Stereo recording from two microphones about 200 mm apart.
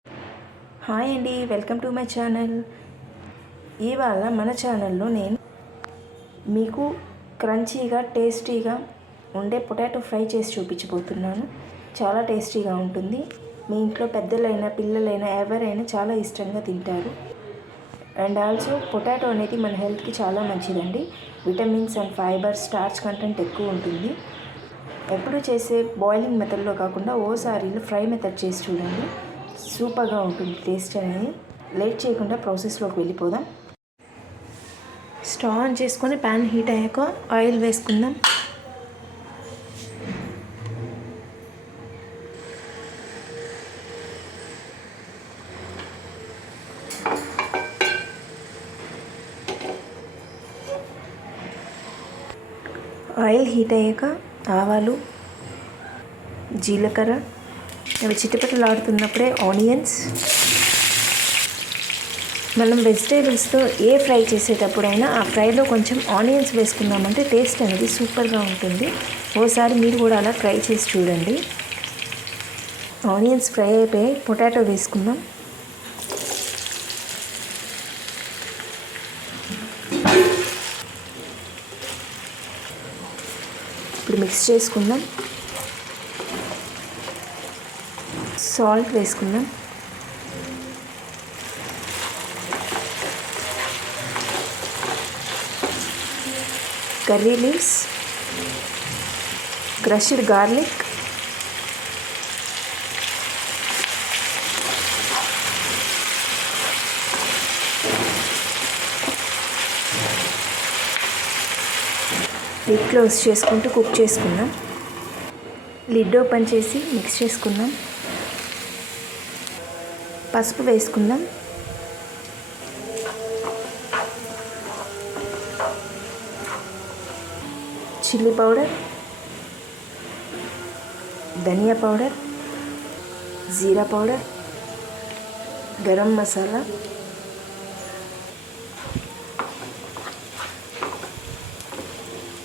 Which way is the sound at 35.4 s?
10° right (ahead or behind).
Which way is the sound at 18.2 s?
15° right (ahead or behind).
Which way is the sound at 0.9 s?
15° right (ahead or behind).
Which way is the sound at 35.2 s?
5° right (ahead or behind).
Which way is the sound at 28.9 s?
Centre (ahead or behind).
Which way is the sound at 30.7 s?
15° right (ahead or behind).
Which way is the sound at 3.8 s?
15° right (ahead or behind).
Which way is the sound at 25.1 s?
15° right (ahead or behind).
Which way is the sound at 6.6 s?
15° right (ahead or behind).